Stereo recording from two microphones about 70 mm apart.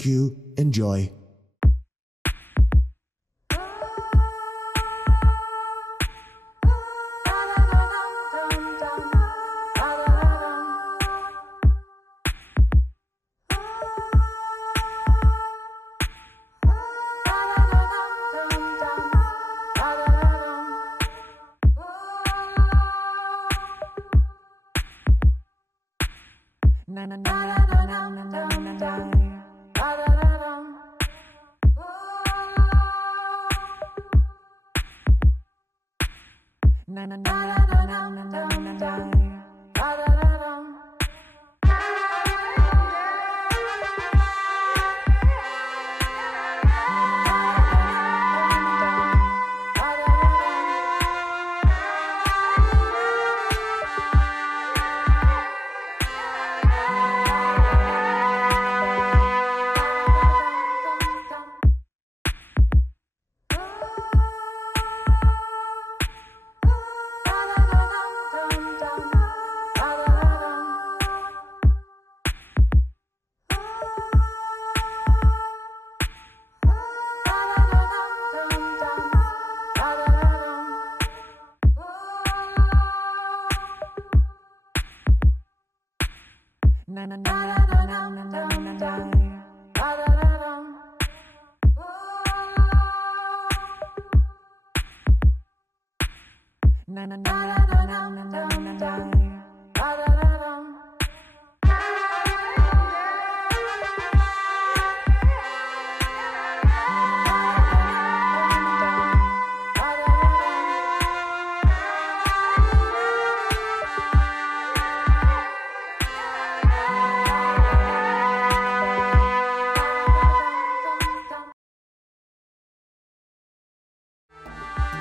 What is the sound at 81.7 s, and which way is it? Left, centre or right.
Music, left.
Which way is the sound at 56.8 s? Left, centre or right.
Centre.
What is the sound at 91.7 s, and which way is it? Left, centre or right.
Music, left.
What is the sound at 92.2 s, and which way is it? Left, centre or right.
Music, left.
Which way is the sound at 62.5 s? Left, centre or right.
Left.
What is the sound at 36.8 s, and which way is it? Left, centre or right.
Music, right.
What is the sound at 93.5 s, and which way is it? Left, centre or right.
Music, left.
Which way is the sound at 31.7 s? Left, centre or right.
Left.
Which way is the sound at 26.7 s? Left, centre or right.
Right.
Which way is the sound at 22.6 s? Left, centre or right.
Left.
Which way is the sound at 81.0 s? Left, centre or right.
Left.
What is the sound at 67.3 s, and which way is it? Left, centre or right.
Music, right.